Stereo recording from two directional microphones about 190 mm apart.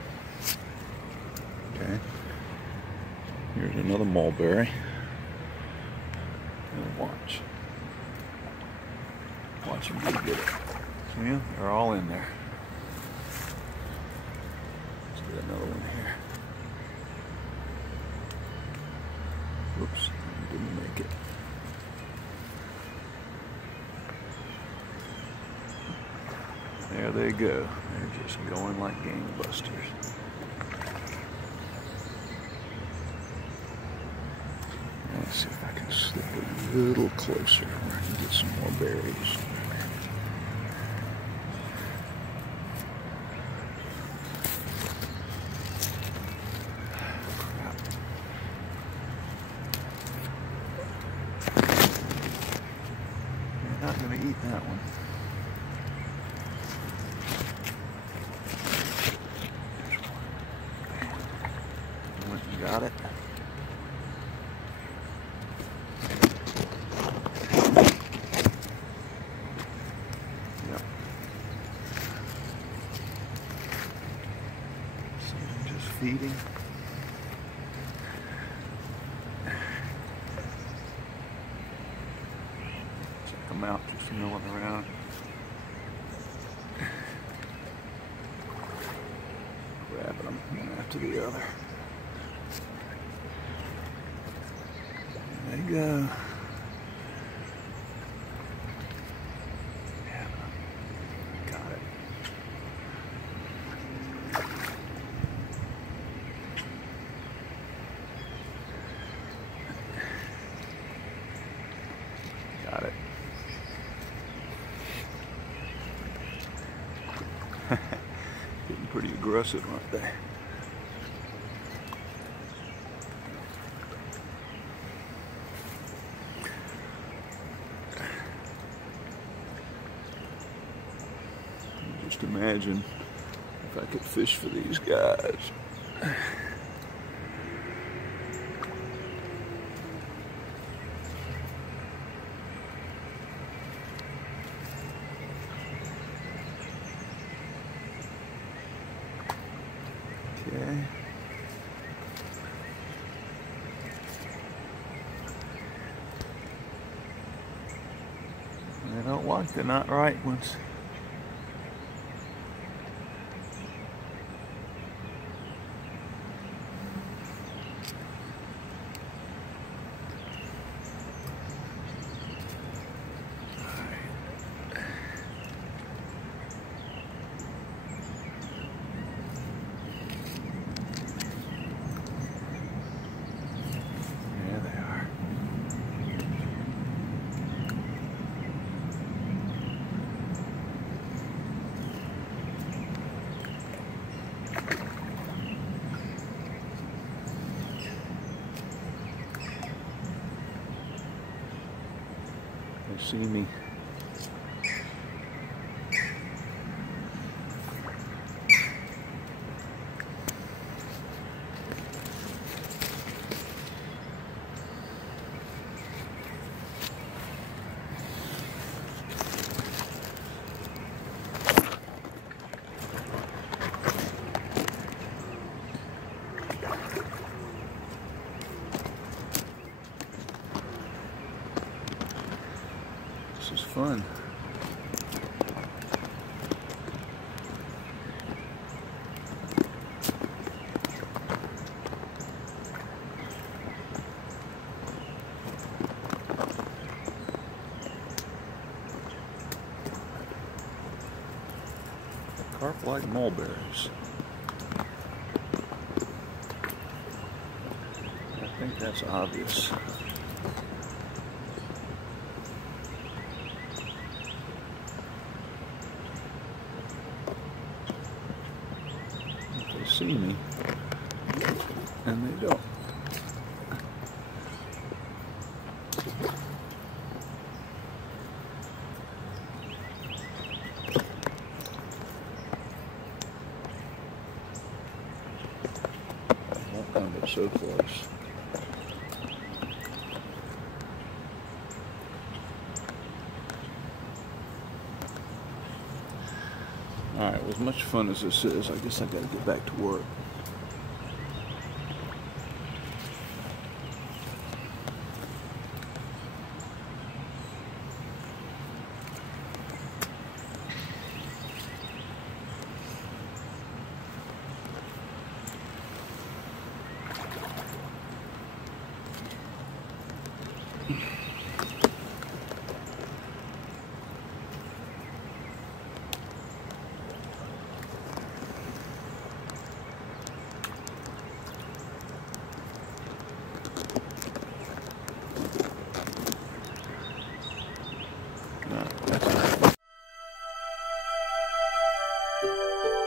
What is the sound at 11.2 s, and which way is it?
Speech, 10° right (ahead or behind).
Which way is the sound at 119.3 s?
20° right (ahead or behind).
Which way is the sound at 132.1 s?
20° right (ahead or behind).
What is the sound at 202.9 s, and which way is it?
Speech, 20° right (ahead or behind).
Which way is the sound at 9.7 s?
Centre (ahead or behind).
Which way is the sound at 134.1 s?
25° right (ahead or behind).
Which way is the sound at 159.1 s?
15° right (ahead or behind).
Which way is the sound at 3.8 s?
5° right (ahead or behind).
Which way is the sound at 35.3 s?
20° right (ahead or behind).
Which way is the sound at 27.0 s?
15° right (ahead or behind).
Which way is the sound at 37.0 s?
25° right (ahead or behind).